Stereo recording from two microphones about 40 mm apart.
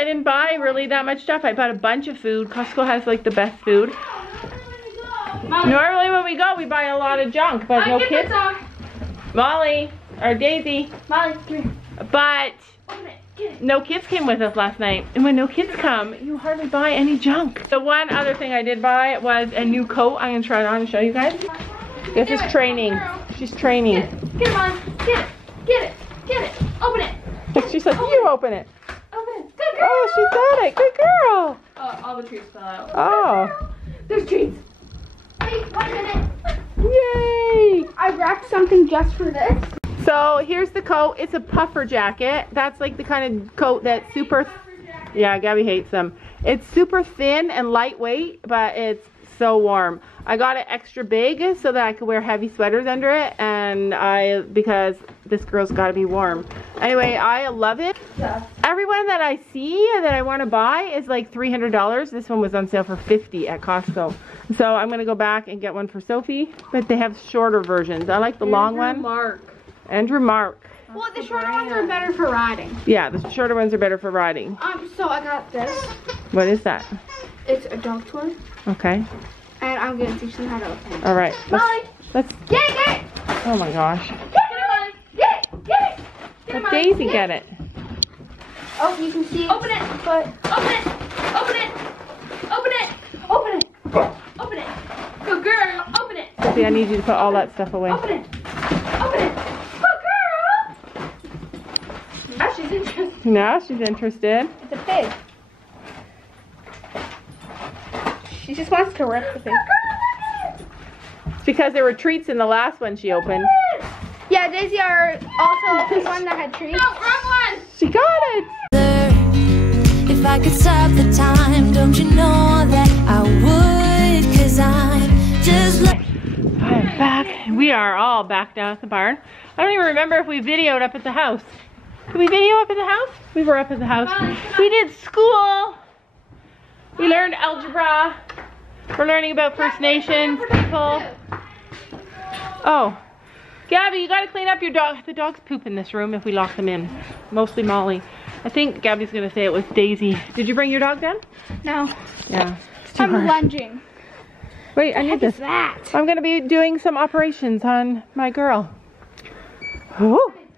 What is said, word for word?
I didn't buy really that much stuff. I bought a bunch of food. Costco has like the best food. Normally when we go, we buy a lot of junk, but no kids. Molly, or Daisy. Molly, come here. But no kids came with us last night. And when no kids come, you hardly buy any junk. The one other thing I did buy was a new coat. I'm gonna try it on and show you guys. This is training. She's training. Get it, get it, Molly. Get it, get it, get it. Open it. She said, you open it. Open it. Good girl. Oh, she got it. Good girl. Oh, all the treats fell out. Oh. There's treats. Wait, one minute. Yay. I wrapped something just for this. So here's the coat. It's a puffer jacket. That's like the kind of coat that's super, yeah, Gabby hates them. It's super thin and lightweight, but it's so warm. I got it extra big so that I could wear heavy sweaters under it, and I, because this girl's got to be warm. Anyway, I love it. Yeah. Everyone that I see that I want to buy is like three hundred dollars. This one was on sale for fifty dollars at Costco. So I'm going to go back and get one for Sophie, but they have shorter versions. I like the Andrew long one. Mark. Andrew Mark. Well, the shorter ones are better for riding. Yeah, the shorter ones are better for riding. Um, so I got this. What is that? It's a dog toy. Okay. And I'm going to teach them how to open it. All right. Molly, let's get it, get it. Oh my gosh. Get it, Molly. Get it, get it. Get it, Let Daisy get, get it. Oh, you can see it. Open it. But open it. Open it. Open it. Open it. Open it. Good girl. Open it. Sophie, I need you to put all that stuff away. Open it. Open it. Good girl. Now she's interested. Now she's interested. It's a pig. She just wants to rip the thing. It's because there were treats in the last one she opened. Yeah, Daisy are also opened one that had treats. No, wrong one! She got it! If I could stop the time, don't you know that I would? Cause I'm just like... I'm back. We are all back down at the barn. I don't even remember if we videoed up at the house. Did we video up at the house? We were up at the house. We did school. We learned algebra. We're learning about First Nations people. Oh, Gabby, you gotta clean up your dog. The dogs poop in this room if we lock them in. Mostly Molly. I think Gabby's gonna say it was Daisy. Did you bring your dog down? No. Yeah. It's too I'm hard. lunging. Wait, I need this. That? I'm gonna be doing some operations on my girl. Oh.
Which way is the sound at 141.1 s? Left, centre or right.
Left.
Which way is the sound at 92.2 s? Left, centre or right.
Left.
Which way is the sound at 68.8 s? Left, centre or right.
Left.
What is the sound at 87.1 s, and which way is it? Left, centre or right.
Music, left.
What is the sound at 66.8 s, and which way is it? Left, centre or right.
A woman's voice, left.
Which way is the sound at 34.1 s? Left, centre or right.
Centre.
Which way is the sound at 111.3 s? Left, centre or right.
Left.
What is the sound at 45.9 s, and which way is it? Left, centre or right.
A woman's voice, left.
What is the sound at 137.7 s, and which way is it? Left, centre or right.
A woman's voice, centre.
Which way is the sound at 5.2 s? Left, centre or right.
Left.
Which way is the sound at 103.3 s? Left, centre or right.
Left.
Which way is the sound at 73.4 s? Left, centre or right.
Left.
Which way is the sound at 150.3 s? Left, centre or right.
Left.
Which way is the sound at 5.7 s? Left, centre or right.
Centre.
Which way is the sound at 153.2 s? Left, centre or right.
Centre.